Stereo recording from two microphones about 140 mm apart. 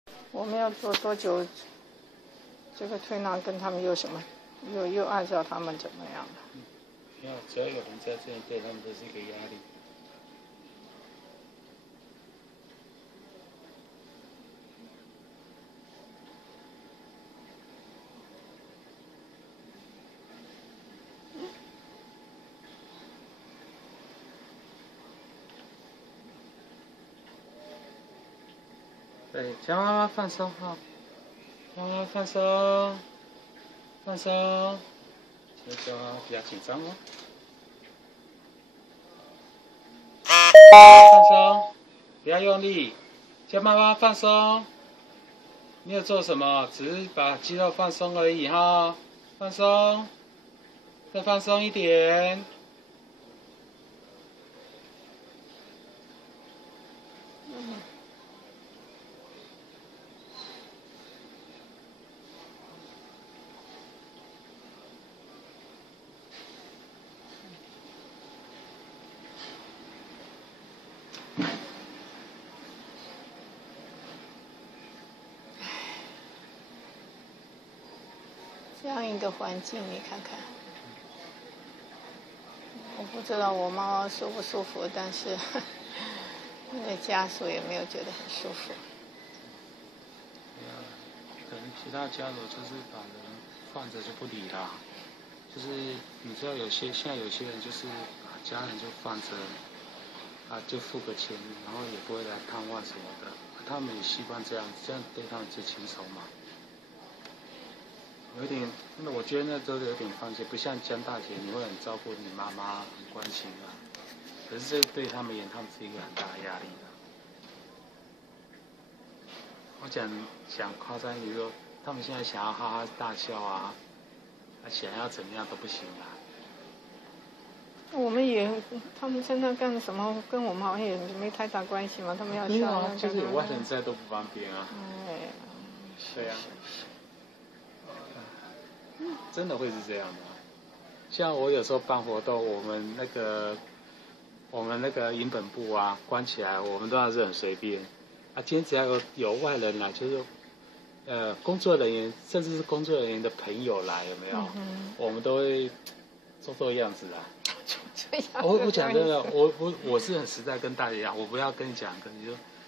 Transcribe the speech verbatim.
我们要做多久？这个推拿跟他们有什么？又又按照他们怎么样的？没有，只要有人在这里，对他们都是一个压力。对，叫妈妈放松哈，妈妈放松，放松，这个比较紧张哦。放松，不要用力，叫妈妈放松。没有做什么，只是把肌肉放松而已哈，放松，再放松一点。这样一个环境，你看看，我不知道我妈妈舒不舒服，但是那个家属也没有觉得很舒服。对啊，可能其他家属就是把人放着就不理啦，就是你知道有些现在有些人就是把家人就放着，啊就付个钱，然后也不会来探望什么的，他们也习惯这样，这样对他们最轻松嘛。有点，那我觉得那都有点放弃，不像江大姐，你会很照顾你妈妈，很关心啊。可是这对他们而言，他们是一个很大的压力的。我讲讲夸张，比如说他们现在想要哈哈大笑啊，想要怎么样都不行啊。我们也，他们现在干什么，跟我们好像也没太大关系嘛。他们要笑，啊，就是有外人在都不方便啊。哎，对呀。真的会是这样的，像我有时候办活动，我们那个我们那个营本部啊关起来，我们都还是很随便。啊，今天只要有有外人来，就是呃工作人员，甚至是工作人员的朋友来，有没有？嗯、我们都会做做样子啊。这样。我我讲真的，我我我是很实在跟大家讲，我不要跟你讲，跟你说，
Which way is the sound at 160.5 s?
20° left (ahead or behind).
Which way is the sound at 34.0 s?
60° left (ahead or behind).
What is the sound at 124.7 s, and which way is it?
Speech, 25° left (ahead or behind).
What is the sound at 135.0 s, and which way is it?
Speech, centre (ahead or behind).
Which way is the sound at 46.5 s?
60° left (ahead or behind).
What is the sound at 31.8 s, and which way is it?
Speech, 55° left (ahead or behind).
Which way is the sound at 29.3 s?
30° left (ahead or behind).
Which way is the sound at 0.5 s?
20° left (ahead or behind).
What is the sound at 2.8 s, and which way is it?
Speech, centre (ahead or behind).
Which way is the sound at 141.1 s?
35° left (ahead or behind).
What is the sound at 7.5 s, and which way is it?
Speech, 55° left (ahead or behind).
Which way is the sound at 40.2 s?
5° right (ahead or behind).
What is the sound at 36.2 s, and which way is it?
Speech, 55° left (ahead or behind).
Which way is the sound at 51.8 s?
55° left (ahead or behind).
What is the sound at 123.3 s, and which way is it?
Speech, 5° left (ahead or behind).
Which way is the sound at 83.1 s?
Centre (ahead or behind).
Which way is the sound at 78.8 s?
5° right (ahead or behind).